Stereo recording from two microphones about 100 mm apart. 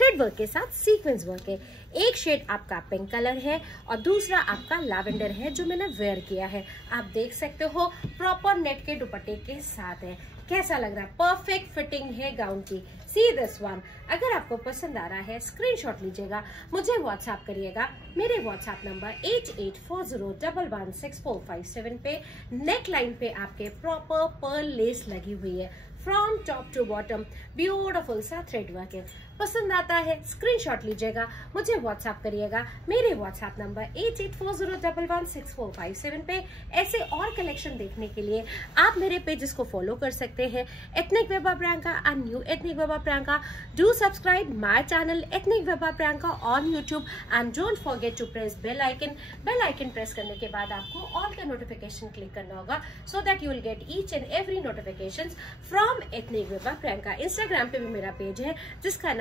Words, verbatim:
Thread work के साथ sequence work है। एक शेड आपका पिंक कलर है और दूसरा आपका लैवेंडर है जो मैंने वेयर किया है। आप देख सकते हो प्रॉपर नेट के दुपट्टे के साथ है। कैसा लग रहा है? परफेक्ट फिटिंग है गाउन की। See this one. अगर आपको पसंद आ रहा है स्क्रीनशॉट लीजिएगा, मुझे व्हाट्सएप करिएगा मेरे WhatsApp number eight eight four zero one one six four five seven पे। नेक लाइन पे आपके प्रॉपर पर्ल लेस लगी हुई है। From top to bottom beautiful सा थ्रेड वर्क है। पसंद आता है स्क्रीनशॉट लीजिएगा, मुझे व्हाट्सएप करिएगा मेरे WhatsApp number eight eight four zero one one six four five seven पे। ऐसे और कलेक्शन देखने के लिए आप मेरे पेजेस को फॉलो कर सकते हैं, ethnic with Priyanka and new ethnic with Priyanka. Do subscribe my channel ethnic with Priyanka on YouTube and don't forget to press bell icon. Bell icon press करने के बाद आपको ऑल का नोटिफिकेशन क्लिक करना होगा so that you will get each and every notification from ethnic with Priyanka. Instagram पे भी मेरा पेज है जिसका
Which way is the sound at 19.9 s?
25° left (ahead or behind).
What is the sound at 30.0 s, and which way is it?
A woman's voice, 5° right (ahead or behind).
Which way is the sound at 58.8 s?
5° right (ahead or behind).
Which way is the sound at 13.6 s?
Centre (ahead or behind).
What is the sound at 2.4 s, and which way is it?
A woman's voice, 25° left (ahead or behind).